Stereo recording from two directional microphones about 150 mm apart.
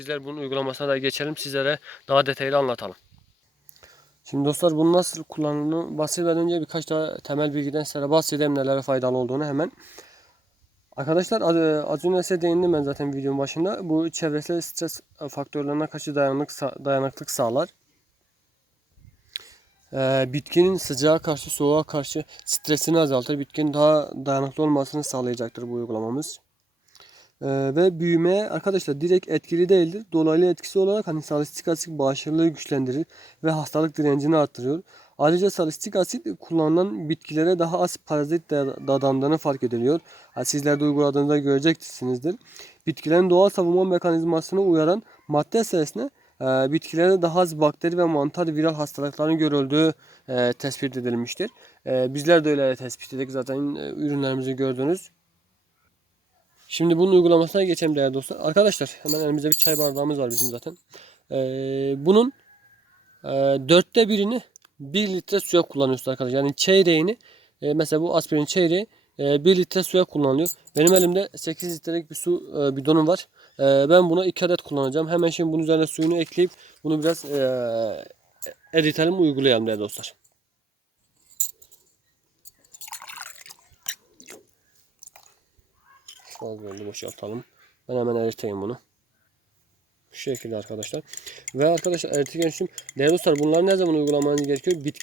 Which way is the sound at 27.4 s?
25° right (ahead or behind).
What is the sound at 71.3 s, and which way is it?
Speech, 25° right (ahead or behind).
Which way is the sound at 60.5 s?
40° right (ahead or behind).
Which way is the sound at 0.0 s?
10° right (ahead or behind).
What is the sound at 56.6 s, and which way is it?
Speech, 35° right (ahead or behind).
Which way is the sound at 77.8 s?
45° right (ahead or behind).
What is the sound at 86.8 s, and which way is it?
Speech, 60° right (ahead or behind).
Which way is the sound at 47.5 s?
20° right (ahead or behind).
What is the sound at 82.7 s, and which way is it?
Drip, 10° left (ahead or behind).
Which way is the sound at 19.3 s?
20° right (ahead or behind).